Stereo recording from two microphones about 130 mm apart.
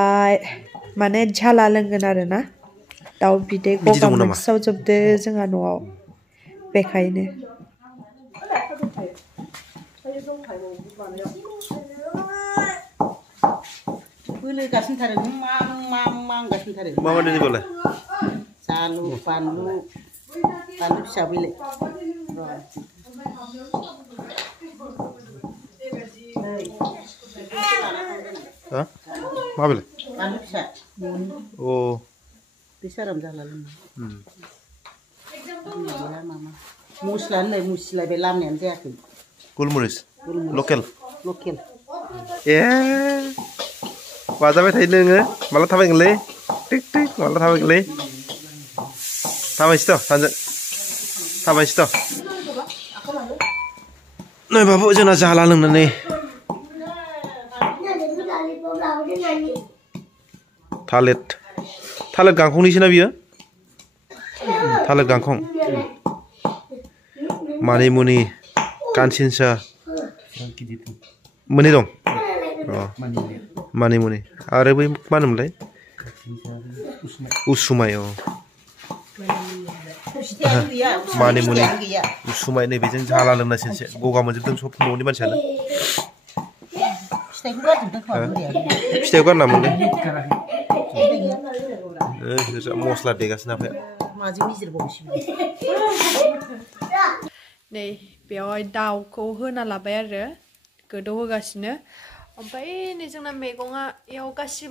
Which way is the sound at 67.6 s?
10° right (ahead or behind).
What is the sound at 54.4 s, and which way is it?
Speech, centre (ahead or behind).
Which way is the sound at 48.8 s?
55° right (ahead or behind).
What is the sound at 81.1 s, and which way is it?
Speech, centre (ahead or behind).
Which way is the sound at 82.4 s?
10° left (ahead or behind).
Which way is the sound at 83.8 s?
Centre (ahead or behind).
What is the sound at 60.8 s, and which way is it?
Speech, 10° right (ahead or behind).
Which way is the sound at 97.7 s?
Centre (ahead or behind).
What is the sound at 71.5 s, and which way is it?
Speech, 10° right (ahead or behind).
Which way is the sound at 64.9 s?
10° right (ahead or behind).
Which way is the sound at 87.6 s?
5° right (ahead or behind).